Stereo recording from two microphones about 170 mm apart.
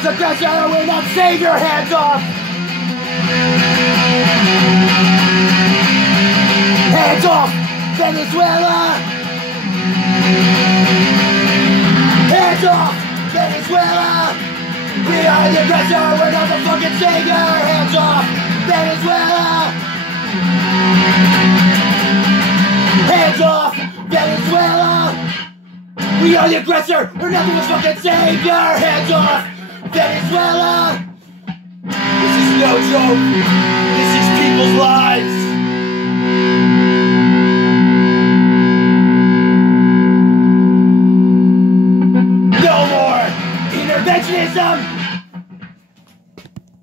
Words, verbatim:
The best hour will not save your hands off! Hands off! Venezuela! Hands off! Venezuela! We are the aggressor, we're not the fucking savior! Hands off! Venezuela! Hands off! Venezuela! We are the aggressor, we're not the fucking savior! Hands off! Venezuela! This is no joke. This is people's lives. No more interventionism!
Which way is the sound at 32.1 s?
40° right (ahead or behind).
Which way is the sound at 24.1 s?
40° right (ahead or behind).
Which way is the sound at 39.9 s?
45° right (ahead or behind).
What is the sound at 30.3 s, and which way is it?
Music, 45° right (ahead or behind).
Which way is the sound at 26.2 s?
40° right (ahead or behind).